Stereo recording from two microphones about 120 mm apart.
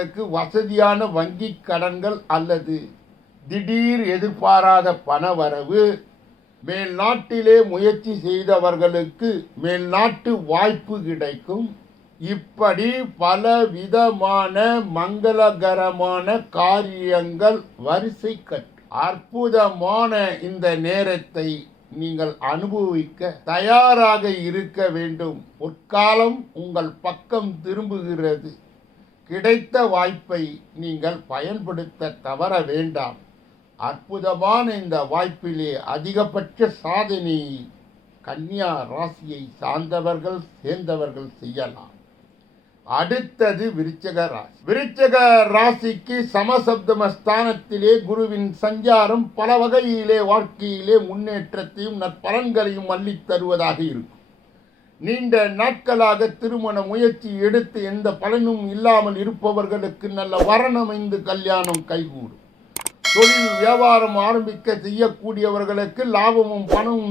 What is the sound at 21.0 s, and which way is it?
Speech, 20° right (ahead or behind).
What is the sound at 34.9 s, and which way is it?
Speech, 5° right (ahead or behind).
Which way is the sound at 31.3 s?
10° right (ahead or behind).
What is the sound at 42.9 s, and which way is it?
A man's voice, 20° right (ahead or behind).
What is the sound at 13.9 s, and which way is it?
A man's voice, 15° right (ahead or behind).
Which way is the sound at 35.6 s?
20° right (ahead or behind).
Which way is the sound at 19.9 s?
Centre (ahead or behind).